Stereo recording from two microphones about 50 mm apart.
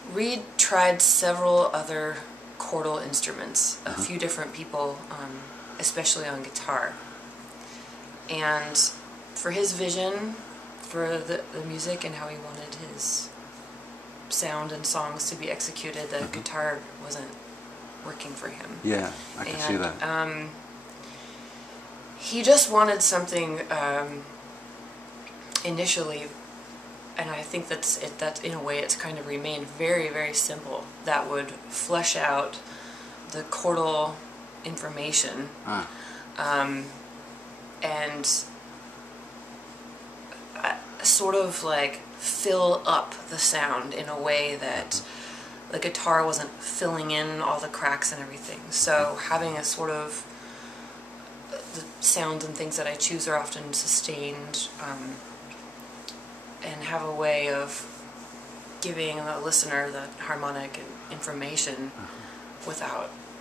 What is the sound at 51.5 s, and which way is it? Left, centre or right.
Speech, centre.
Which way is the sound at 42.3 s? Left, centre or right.
Centre.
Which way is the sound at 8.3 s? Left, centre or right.
Centre.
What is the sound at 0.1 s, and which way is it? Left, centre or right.
Speech, centre.